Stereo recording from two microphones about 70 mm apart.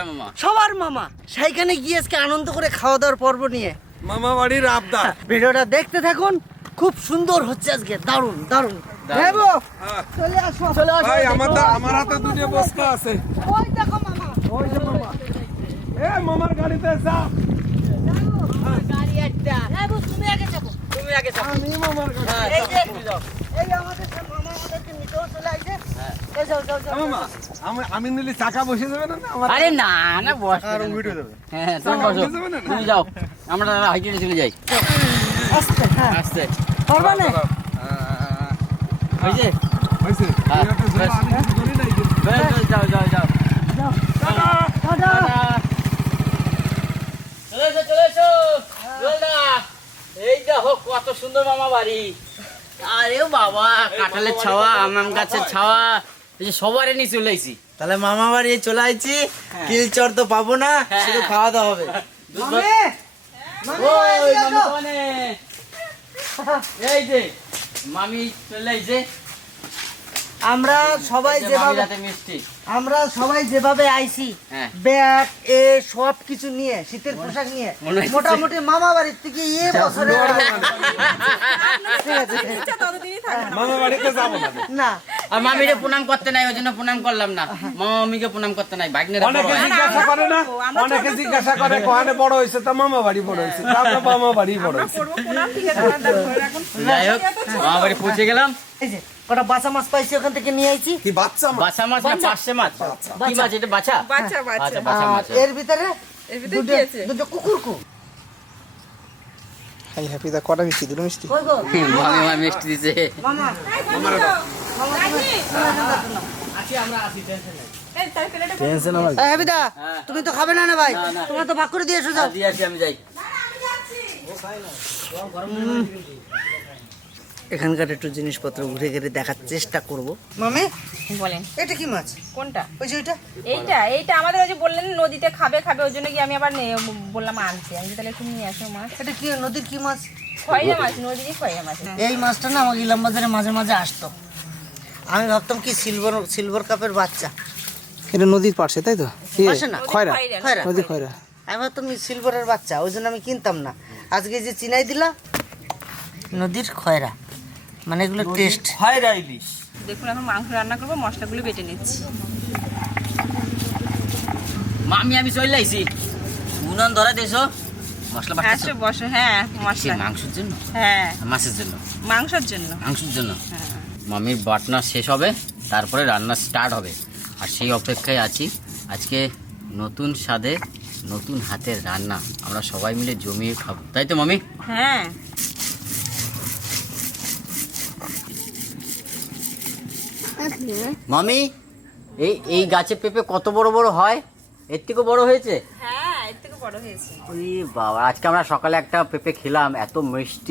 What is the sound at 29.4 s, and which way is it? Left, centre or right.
Speech, right.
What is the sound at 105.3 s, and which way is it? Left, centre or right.
Speech, centre.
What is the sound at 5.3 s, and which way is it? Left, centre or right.
Speech, centre.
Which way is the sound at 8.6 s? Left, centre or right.
Centre.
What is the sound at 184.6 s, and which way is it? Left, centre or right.
Speech, centre.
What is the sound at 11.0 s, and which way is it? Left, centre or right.
Speech, centre.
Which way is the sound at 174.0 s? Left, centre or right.
Centre.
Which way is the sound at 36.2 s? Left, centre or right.
Right.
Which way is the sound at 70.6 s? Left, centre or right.
Right.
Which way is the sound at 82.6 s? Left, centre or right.
Right.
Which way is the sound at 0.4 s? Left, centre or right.
Centre.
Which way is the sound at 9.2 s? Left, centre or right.
Right.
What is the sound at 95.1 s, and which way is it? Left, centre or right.
Speech, centre.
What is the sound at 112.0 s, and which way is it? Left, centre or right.
Speech, centre.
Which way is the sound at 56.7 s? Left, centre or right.
Right.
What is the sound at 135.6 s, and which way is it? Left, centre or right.
Speech, right.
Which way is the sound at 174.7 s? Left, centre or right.
Right.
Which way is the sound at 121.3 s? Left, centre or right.
Centre.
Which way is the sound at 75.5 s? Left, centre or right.
Left.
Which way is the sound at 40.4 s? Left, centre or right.
Right.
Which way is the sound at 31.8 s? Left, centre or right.
Left.